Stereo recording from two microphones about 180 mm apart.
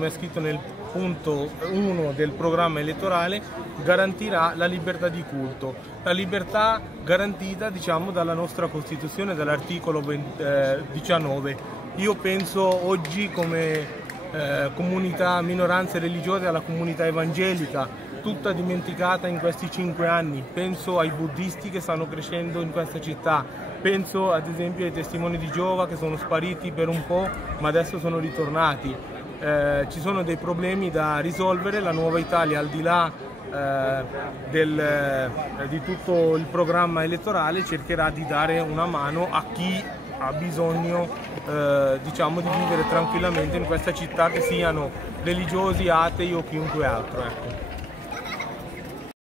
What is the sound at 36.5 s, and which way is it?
A man's voice, 10° left (ahead or behind).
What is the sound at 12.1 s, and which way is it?
A man's voice, 15° right (ahead or behind).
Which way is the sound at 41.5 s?
Centre (ahead or behind).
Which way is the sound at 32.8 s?
Centre (ahead or behind).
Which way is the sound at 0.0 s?
5° right (ahead or behind).